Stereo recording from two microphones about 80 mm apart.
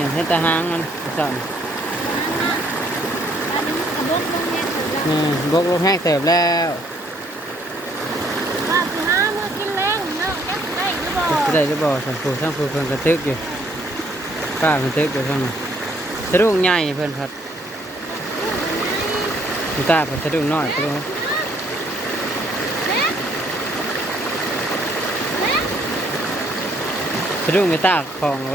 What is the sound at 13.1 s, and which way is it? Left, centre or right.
Speech, left.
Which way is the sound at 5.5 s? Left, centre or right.
Left.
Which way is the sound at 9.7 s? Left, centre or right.
Right.